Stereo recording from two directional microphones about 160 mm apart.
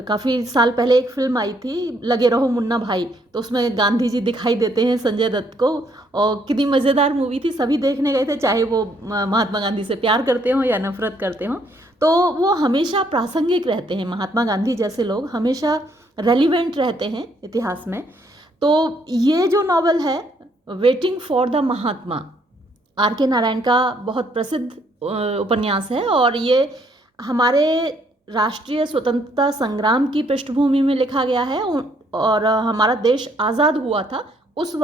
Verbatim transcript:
काफ़ी साल पहले एक फ़िल्म आई थी, लगे रहो मुन्ना भाई, तो उसमें गांधी जी दिखाई देते हैं संजय दत्त को और कितनी मज़ेदार मूवी थी। सभी देखने गए थे, चाहे वो महात्मा गांधी से प्यार करते हों या नफ़रत करते हों। तो वो हमेशा प्रासंगिक रहते हैं, महात्मा गांधी जैसे लोग हमेशा रेलिवेंट रहते हैं इतिहास में। तो ये जो नॉवल है waiting for the Mahatma, are के नारायण का बहुत प्रसिद्ध उपन्यास है और ये हमारे राष्ट्रीय स्वतंत्रता संग्राम की पृष्ठभूमि में लिखा गया है और हमारा देश आज़ाद हुआ था उस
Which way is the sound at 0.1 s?
25° right (ahead or behind).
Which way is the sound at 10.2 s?
10° right (ahead or behind).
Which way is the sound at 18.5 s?
25° right (ahead or behind).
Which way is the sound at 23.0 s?
25° right (ahead or behind).